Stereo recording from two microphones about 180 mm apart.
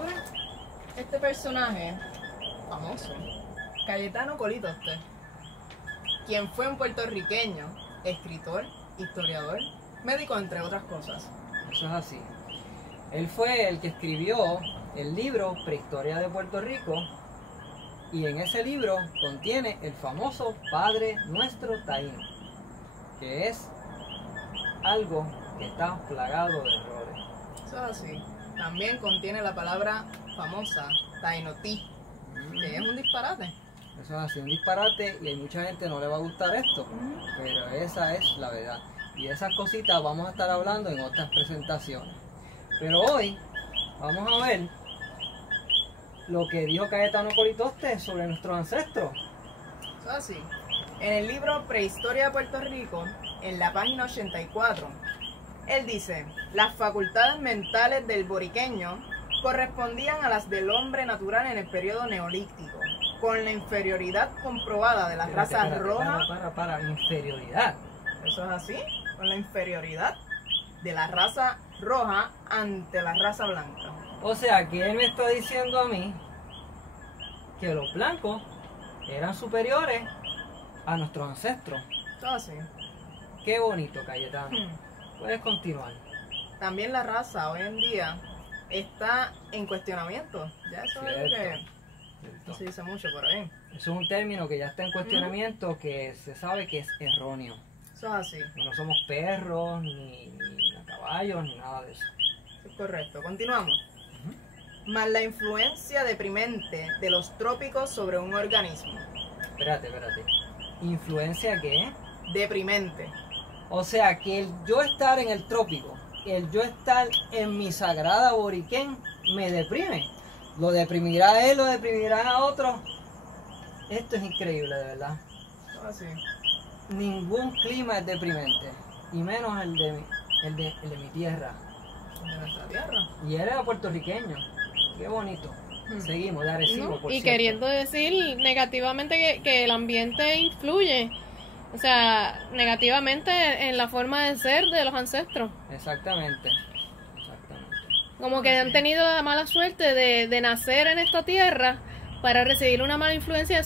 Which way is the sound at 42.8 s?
15° left (ahead or behind).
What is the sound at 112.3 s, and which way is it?
Speech, 20° right (ahead or behind).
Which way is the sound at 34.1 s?
20° left (ahead or behind).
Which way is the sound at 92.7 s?
20° right (ahead or behind).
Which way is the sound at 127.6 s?
20° left (ahead or behind).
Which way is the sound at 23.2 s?
20° left (ahead or behind).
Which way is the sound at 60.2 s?
20° right (ahead or behind).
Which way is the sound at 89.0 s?
15° right (ahead or behind).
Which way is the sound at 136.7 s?
5° left (ahead or behind).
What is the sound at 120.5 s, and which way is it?
Speech, 20° left (ahead or behind).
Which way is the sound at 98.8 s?
15° left (ahead or behind).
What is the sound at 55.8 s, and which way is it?
Speech, 20° right (ahead or behind).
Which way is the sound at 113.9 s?
20° left (ahead or behind).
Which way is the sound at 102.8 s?
20° right (ahead or behind).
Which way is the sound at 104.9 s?
20° right (ahead or behind).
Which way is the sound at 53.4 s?
25° right (ahead or behind).